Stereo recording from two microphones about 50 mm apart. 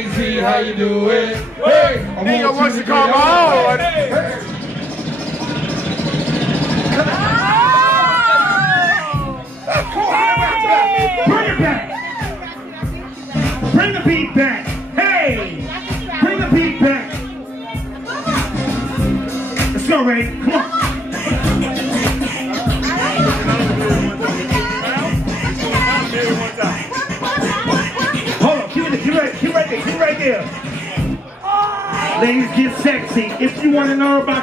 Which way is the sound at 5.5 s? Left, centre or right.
Left.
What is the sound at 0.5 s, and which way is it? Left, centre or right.
Chant, right.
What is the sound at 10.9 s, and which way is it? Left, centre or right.
Speech, right.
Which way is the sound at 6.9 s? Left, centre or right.
Right.